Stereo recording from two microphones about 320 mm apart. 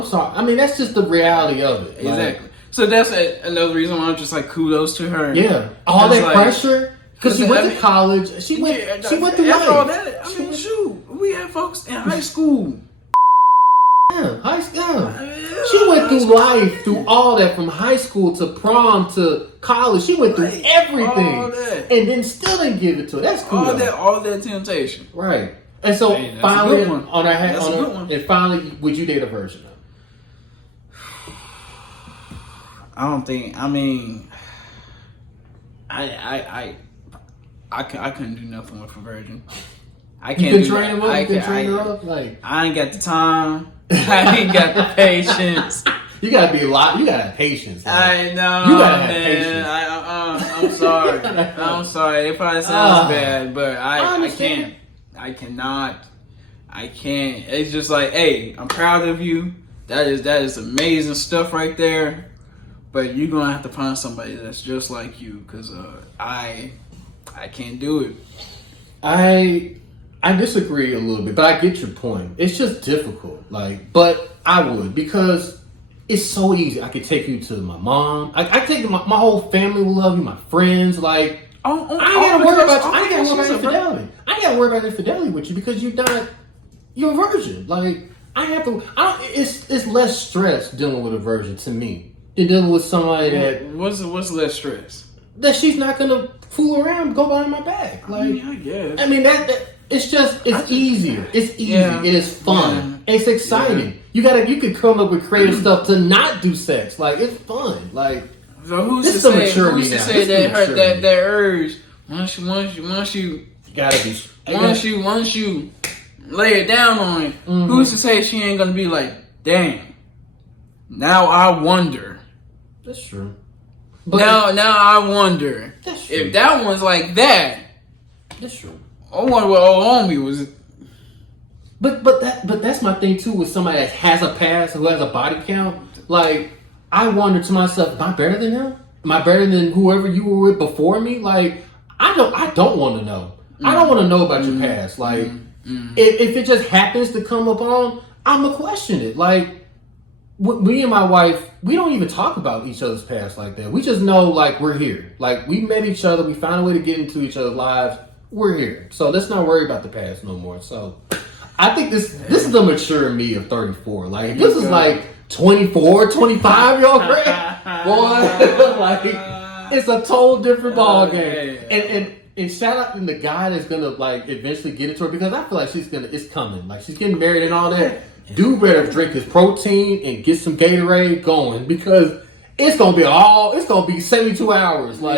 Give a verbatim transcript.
sorry. I mean, that's just the reality of it. Exactly. Like, so that's a, another reason why I'm just like kudos to her. Yeah. All that like, pressure. Because she went to college. She went yeah, She went through life. All that, I mean, shoot. We had folks in high school. Yeah, high school. Yeah. She went through life, through all that, from high school to prom to college. She went through like, everything. All that. And then still didn't give it to her. That's cool. All that, all that temptation. Right. And so hey, finally, on our head, on her, and finally, would you date a version of it? I don't think. I mean, I, I, I, I, I couldn't do nothing with a virgin. I can't. You can do train them up. You can train her up. Like I ain't got the time. I ain't got the patience. You gotta be a lot. You gotta have patience. Man. I know. You gotta have man. patience. I, uh, I'm sorry. I'm sorry. It probably sounds uh, bad, but I, I, I can't. I cannot. I can't. It's just like, hey, I'm proud of you. That is that is amazing stuff right there. But you're gonna have to find somebody that's just like you, because uh, I I can't do it. I I disagree a little bit, but I get your point. It's just difficult. Like, but I would, because it's so easy. I could take you to my mom. I, I take my, my whole family will love you. My friends, like. Oh, oh, I ain't gotta worry about. I ain't gotta worry about infidelity. I ain't gotta worry about infidelity with you because you're not. You're a virgin. Like I have to. I don't, it's it's less stress dealing with a virgin to me than dealing with somebody that. What's what's less stress? That she's not gonna fool around, go behind my back. Like I mean, I guess. I mean that, that it's just it's I, easier. It's easy. Yeah, it is fun. Yeah, it's exciting. Yeah. You gotta you could come up with creative stuff to not do sex. Like it's fun. Like. So who's this to say, who's to say that her that, that urge once you once you once you, you gotta be once you once you lay it down on it, mm-hmm. who's to say she ain't gonna be like, dang, now I wonder. That's true. But now now I wonder that's true. If that one's like that. That's true. I wonder what old homie was. But but that but that's my thing too with somebody that has a past, who has a body count, like. I wonder to myself, am I better than him? Am I better than whoever you were with before me? Like, I don't I don't want to know. Mm-hmm. I don't want to know about mm-hmm. your past. Like, mm-hmm. if, if it just happens to come up on, I'm going to question it. Like, me and my wife, we don't even talk about each other's past like that. We just know, like, we're here. Like, we met each other. We found a way to get into each other's lives. We're here. So let's not worry about the past no more. So I think this this is the mature me of thirty-four. Like, this is like... twenty-four, twenty-five year old Greg, boy, like it's a total different ball game. And and and shout out to the guy that's gonna like eventually get it to her, because I feel like she's gonna it's coming. Like she's getting married and all that. Dude better drink his protein and get some Gatorade going, because it's gonna be all it's gonna be seventy-two hours. Like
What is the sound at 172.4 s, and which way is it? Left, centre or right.
Speech, centre.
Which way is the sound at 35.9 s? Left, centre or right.
Centre.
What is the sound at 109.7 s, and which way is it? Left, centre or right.
Speech, centre.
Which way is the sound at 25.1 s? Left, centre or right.
Centre.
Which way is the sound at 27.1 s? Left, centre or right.
Centre.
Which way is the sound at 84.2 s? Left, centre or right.
Centre.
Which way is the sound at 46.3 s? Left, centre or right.
Centre.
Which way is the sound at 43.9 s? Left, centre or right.
Centre.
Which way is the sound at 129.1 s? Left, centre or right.
Centre.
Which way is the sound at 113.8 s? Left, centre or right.
Centre.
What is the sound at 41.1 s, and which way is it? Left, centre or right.
Speech, centre.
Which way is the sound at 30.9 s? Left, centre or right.
Centre.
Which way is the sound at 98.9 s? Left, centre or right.
Centre.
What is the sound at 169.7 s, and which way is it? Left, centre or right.
Speech, centre.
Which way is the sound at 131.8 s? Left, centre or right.
Centre.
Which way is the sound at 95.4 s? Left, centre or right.
Centre.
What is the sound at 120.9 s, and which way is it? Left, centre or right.
A man's voice, centre.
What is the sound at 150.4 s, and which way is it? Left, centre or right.
Speech, centre.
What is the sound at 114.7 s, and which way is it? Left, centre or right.
Speech, centre.